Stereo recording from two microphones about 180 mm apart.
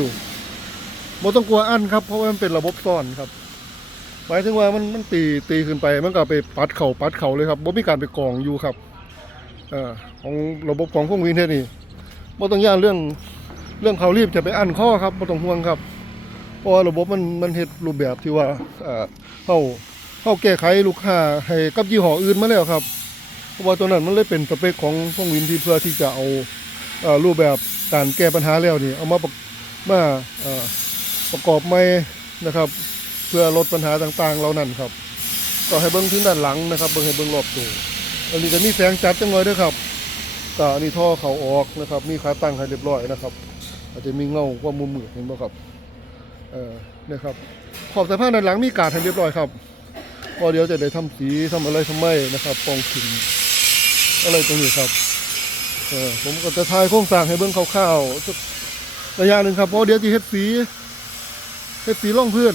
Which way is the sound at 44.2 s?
Centre (ahead or behind).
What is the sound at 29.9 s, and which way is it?
Speech, 10° left (ahead or behind).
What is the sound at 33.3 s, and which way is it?
Speech, 5° right (ahead or behind).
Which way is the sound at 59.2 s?
10° left (ahead or behind).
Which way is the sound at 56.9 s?
5° left (ahead or behind).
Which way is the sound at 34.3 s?
5° left (ahead or behind).